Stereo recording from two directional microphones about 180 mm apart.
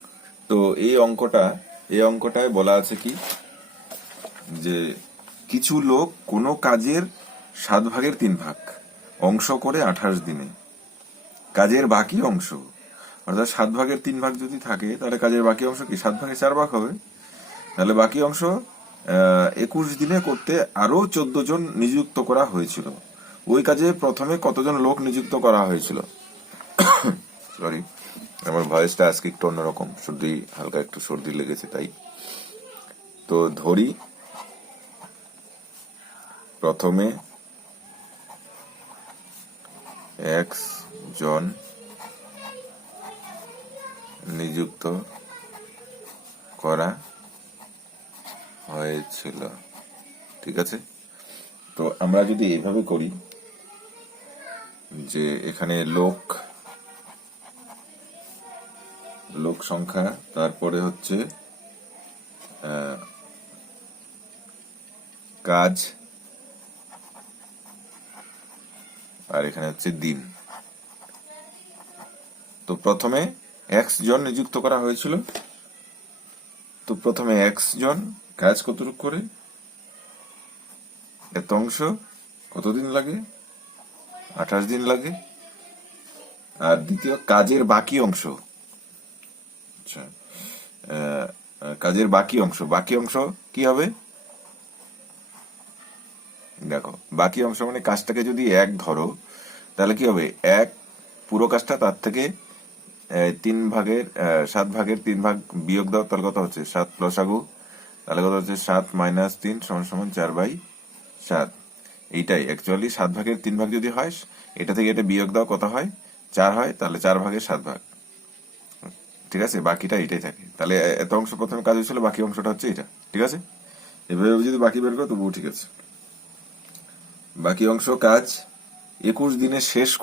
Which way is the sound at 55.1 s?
25° right (ahead or behind).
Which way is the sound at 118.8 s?
15° right (ahead or behind).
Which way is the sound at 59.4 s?
30° right (ahead or behind).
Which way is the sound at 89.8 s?
25° right (ahead or behind).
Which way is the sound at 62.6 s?
25° right (ahead or behind).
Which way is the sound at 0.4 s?
30° right (ahead or behind).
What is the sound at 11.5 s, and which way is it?
Speech, 15° right (ahead or behind).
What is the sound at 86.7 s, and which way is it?
Speech, 25° right (ahead or behind).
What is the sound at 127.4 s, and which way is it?
Speech, 25° right (ahead or behind).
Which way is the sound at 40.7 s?
20° right (ahead or behind).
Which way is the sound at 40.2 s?
20° right (ahead or behind).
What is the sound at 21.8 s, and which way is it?
A man's voice, 15° right (ahead or behind).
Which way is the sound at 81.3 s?
20° right (ahead or behind).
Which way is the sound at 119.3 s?
20° right (ahead or behind).